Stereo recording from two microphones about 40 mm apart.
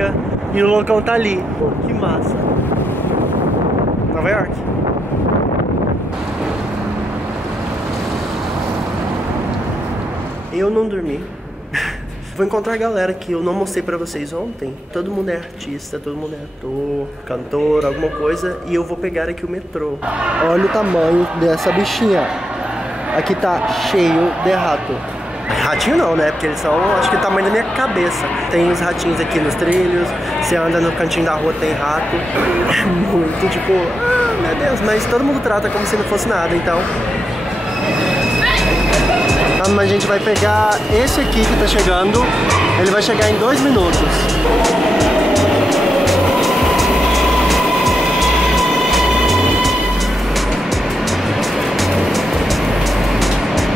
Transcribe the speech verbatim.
E o loucão tá ali. Pô, que massa. Nova York. Eu não dormi. Vou encontrar a galera que eu não mostrei pra vocês ontem. Todo mundo é artista, todo mundo é ator, cantor, alguma coisa. E eu vou pegar aqui o metrô. Olha o tamanho dessa bichinha. Aqui tá cheio de rato. Ratinho não, né? Porque eles são, acho que o tamanho da minha cabeça. Tem os ratinhos aqui nos trilhos. Você anda no cantinho da rua, tem rato. É muito tipo, ah, meu Deus. Mas todo mundo trata como se não fosse nada, então... A gente vai pegar esse aqui que tá chegando. Ele vai chegar em dois minutos.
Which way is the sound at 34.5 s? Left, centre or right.
Centre.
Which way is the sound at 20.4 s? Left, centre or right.
Centre.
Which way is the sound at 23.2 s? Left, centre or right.
Centre.